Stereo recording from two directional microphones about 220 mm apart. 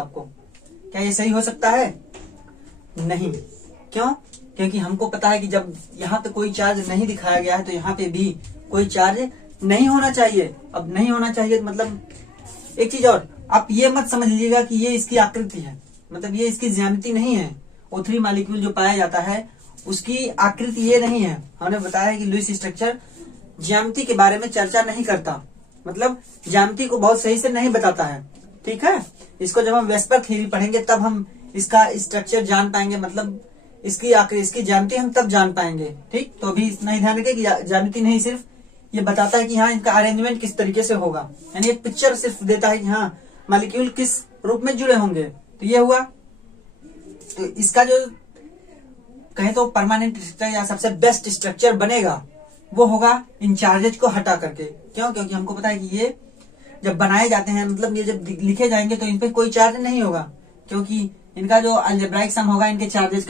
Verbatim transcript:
आपको। क्या ये सही हो सकता है? नहीं। क्यों? क्योंकि हमको पता है कि जब यहाँ पे कोई चार्ज नहीं दिखाया गया है तो यहाँ पे भी कोई चार्ज नहीं होना चाहिए। अब नहीं होना चाहिए मतलब एक चीज और, आप ये मत समझ लीजिएगा कि ये इसकी आकृति है, मतलब ये इसकी ज्यामिति नहीं है। ओ थ्री मॉलिक्यूल जो पाया जाता है उसकी आकृति ये नहीं है। हमने बताया कि लुईस स्ट्रक्चर ज्यामिति के बारे में चर्चा नहीं करता, मतलब ज्यामिति को बहुत सही से नहीं बताता है। ठीक है, इसको जब हम वेस्पर थ्योरी पढ़ेंगे तब हम इसका स्ट्रक्चर जान पाएंगे, मतलब इसकी आकृति इसकी ज्यामिति हम तब जान पाएंगे। ठीक, तो अभी इतना ही ध्यान रखें कि ज्यामिति नहीं, सिर्फ ये बताता है कि हाँ इनका अरेंजमेंट किस तरीके से होगा, यानी एक पिक्चर सिर्फ देता है कि हाँ मॉलिक्यूल किस रूप में जुड़े होंगे। तो ये हुआ। तो इसका जो कहें तो परमानेंट स्ट्रक्चर या सबसे बेस्ट स्ट्रक्चर बनेगा वो होगा इन चार्जेज को हटा करके। क्यों? क्योंकि हमको पता है कि ये जब बनाए जाते हैं, मतलब ये जब लिखे जाएंगे तो इन पे कोई चार्ज नहीं होगा, क्योंकि इनका जो अलजेब्राइक सम होगा इनके चार्जेस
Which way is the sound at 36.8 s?
10° right (ahead or behind).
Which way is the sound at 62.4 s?
10° right (ahead or behind).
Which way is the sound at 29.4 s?
15° right (ahead or behind).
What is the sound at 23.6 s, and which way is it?
Speech, 15° right (ahead or behind).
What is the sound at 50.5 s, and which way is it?
Speech, 15° right (ahead or behind).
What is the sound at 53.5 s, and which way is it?
Speech, 10° right (ahead or behind).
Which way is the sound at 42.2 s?
15° right (ahead or behind).